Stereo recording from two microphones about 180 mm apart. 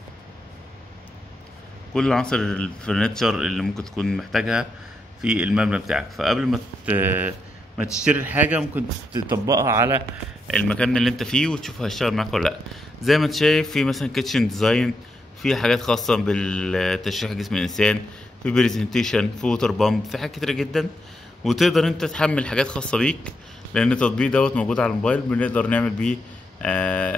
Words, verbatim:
كل عناصر الفرنتشر اللي ممكن تكون محتاجها في المبنى بتاعك. فقبل ما ما تشتري الحاجه ممكن تطبقها على المكان اللي انت فيه وتشوف هيشتغل معاك ولا لا. زي ما انت شايف في مثلا كيتشن ديزاين، في حاجات خاصه بالتشريح جسم الانسان، في بريزنتيشن، في ووتر بامب، في حاجات كتير جدا. وتقدر انت تحمل حاجات خاصه بيك، لان التطبيق دوت موجود على الموبايل، بنقدر نعمل بيه آه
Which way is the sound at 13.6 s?
Centre (ahead or behind).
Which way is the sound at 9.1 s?
20° right (ahead or behind).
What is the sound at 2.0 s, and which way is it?
Speech, 5° left (ahead or behind).